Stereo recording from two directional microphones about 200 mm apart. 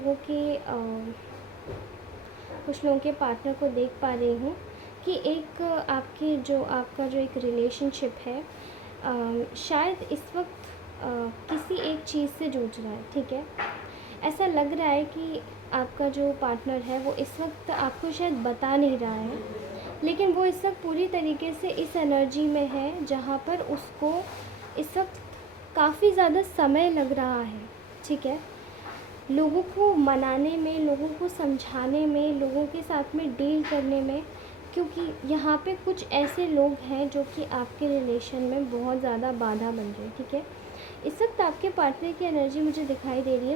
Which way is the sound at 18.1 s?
35° right (ahead or behind).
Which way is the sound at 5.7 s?
35° right (ahead or behind).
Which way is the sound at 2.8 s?
35° right (ahead or behind).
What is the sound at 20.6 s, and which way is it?
A woman's voice, 35° right (ahead or behind).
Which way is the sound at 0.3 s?
35° right (ahead or behind).